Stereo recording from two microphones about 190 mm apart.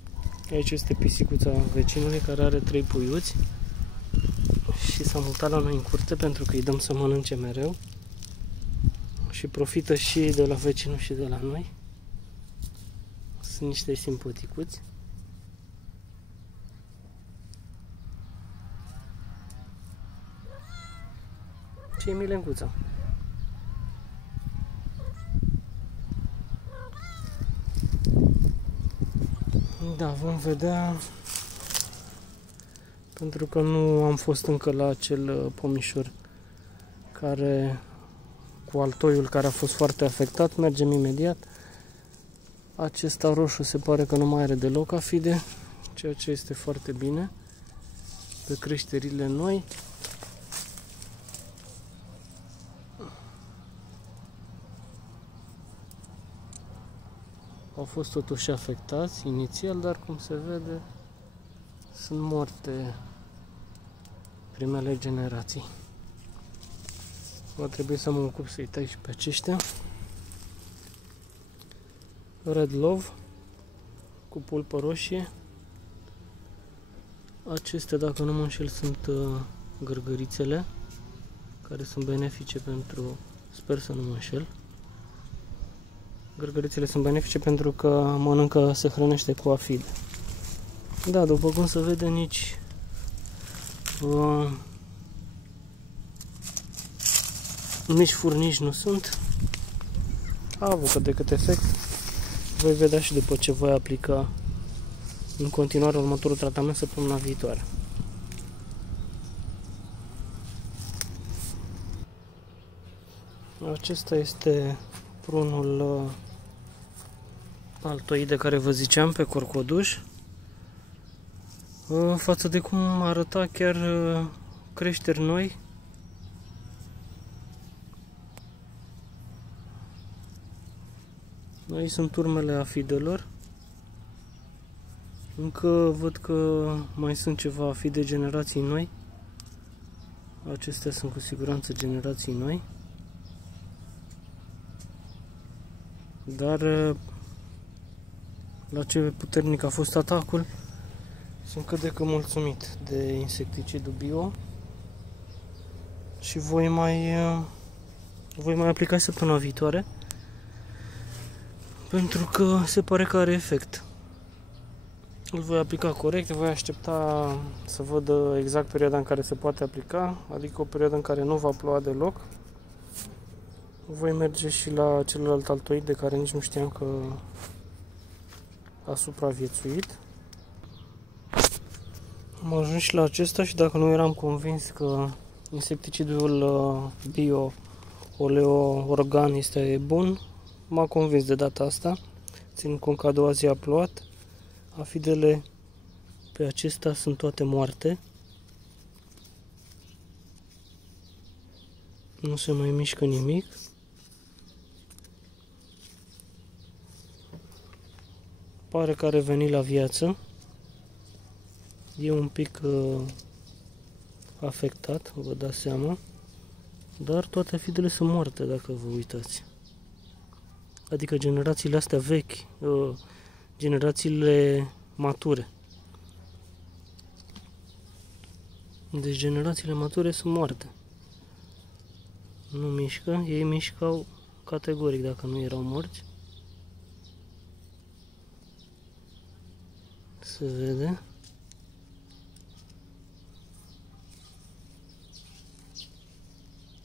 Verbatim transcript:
Aici este pisicuța vecinului care are trei puiuți și s-a mutat la noi în curte pentru că îi dăm să mănânce mereu și profită și de la vecinul și de la noi. Sunt niște simpaticuți. Ce-i Milencuța? Da, vom vedea, pentru că nu am fost încă la acel pomișor care, cu altoiul care a fost foarte afectat. Mergem imediat. Acesta roșu se pare că nu mai are deloc afide, ceea ce este foarte bine pe creșterile noi. Au fost totuși afectați inițial, dar cum se vede, sunt morte primele generații. Va trebui să mă ocup să-i tai și pe aceștia. Red Love cu pulpă roșie. Acestea, dacă nu mă înșel, sunt gărgărițele care sunt benefice pentru, sper să nu mă înșel. Gărgărițele sunt benefice pentru că mănâncă, se hrănește cu afid. Da, după cum se vede, nici uh, nici furnici nu sunt. A avut cât de cât efect. Voi vedea și după ce voi aplica în continuare următorul tratament săptămâna viitoare. Acesta este prunul uh, altoid de care vă ziceam, pe corcoduș. Uh, față de cum arăta, chiar uh, creșteri noi. Aici sunt urmele afidelor. Încă văd că mai sunt ceva afide generații noi. Acestea sunt cu siguranță generații noi. Dar la ce puternic a fost atacul, sunt cât de cât mulțumit de insecticidul bio și voi mai voi mai aplica săptămâna viitoare, pentru că se pare că are efect. Îl voi aplica corect, voi aștepta să văd exact perioada în care se poate aplica, adică o perioadă în care nu va ploua deloc. Voi merge și la celălalt altoid de care nici nu știam că a supraviețuit. Am ajuns și la acesta și dacă nu eram convins că insecticidul bio Oleo Organ este bun, m-a convins de data asta, ținând cont că a doua zi a plouat. Afidele pe acesta sunt toate moarte. Nu se mai mișcă nimic. Pare că a revenit la viață. E un pic uh, afectat, vă dați seama. Dar toate afidele sunt moarte, dacă vă uitați. Adică generațiile astea vechi, uh, generațiile mature. Deci generațiile mature sunt moarte. Nu mișcă, ei mișcau categoric dacă nu erau morți. Se vede.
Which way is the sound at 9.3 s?
Centre (ahead or behind).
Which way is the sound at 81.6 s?
5° left (ahead or behind).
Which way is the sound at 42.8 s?
10° left (ahead or behind).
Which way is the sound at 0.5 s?
5° left (ahead or behind).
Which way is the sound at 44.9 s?
5° left (ahead or behind).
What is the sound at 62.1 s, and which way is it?
Speech, 20° left (ahead or behind).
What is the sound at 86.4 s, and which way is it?
Speech, 10° left (ahead or behind).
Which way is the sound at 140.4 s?
10° left (ahead or behind).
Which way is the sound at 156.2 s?
Centre (ahead or behind).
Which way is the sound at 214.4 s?
5° left (ahead or behind).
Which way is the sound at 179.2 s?
10° right (ahead or behind).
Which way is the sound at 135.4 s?
15° left (ahead or behind).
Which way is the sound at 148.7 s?
15° left (ahead or behind).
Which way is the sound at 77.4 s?
5° left (ahead or behind).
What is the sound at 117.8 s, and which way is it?
Speech, 15° left (ahead or behind).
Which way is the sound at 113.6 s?
15° left (ahead or behind).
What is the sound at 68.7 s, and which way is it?
Speech, 15° left (ahead or behind).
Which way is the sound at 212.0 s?
Centre (ahead or behind).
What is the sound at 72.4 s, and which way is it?
Speech, 10° left (ahead or behind).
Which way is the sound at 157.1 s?
Centre (ahead or behind).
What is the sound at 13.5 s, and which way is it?
Speech, centre (ahead or behind).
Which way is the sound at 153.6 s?
15° left (ahead or behind).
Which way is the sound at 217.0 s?
10° left (ahead or behind).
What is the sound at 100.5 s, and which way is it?
Speech, 5° left (ahead or behind).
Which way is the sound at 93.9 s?
5° left (ahead or behind).